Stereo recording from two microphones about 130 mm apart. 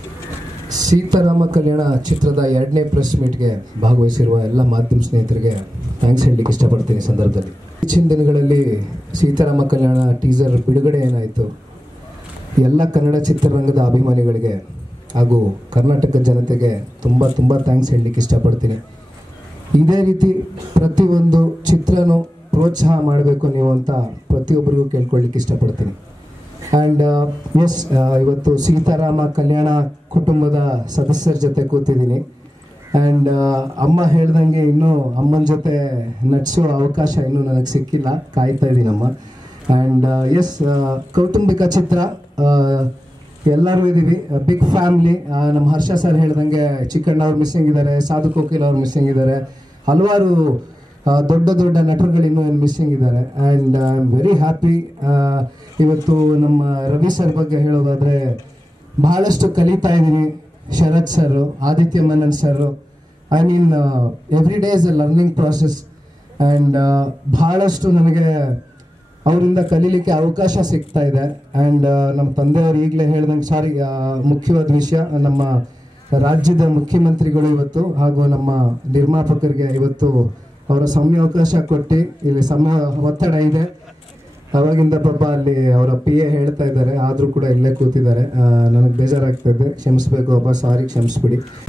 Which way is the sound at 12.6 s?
30° right (ahead or behind).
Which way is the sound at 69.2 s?
30° right (ahead or behind).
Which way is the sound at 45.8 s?
35° right (ahead or behind).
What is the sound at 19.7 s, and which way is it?
A man's voice, 30° right (ahead or behind).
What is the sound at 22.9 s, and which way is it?
A man's voice, 30° right (ahead or behind).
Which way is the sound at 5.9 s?
30° right (ahead or behind).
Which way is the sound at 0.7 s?
30° right (ahead or behind).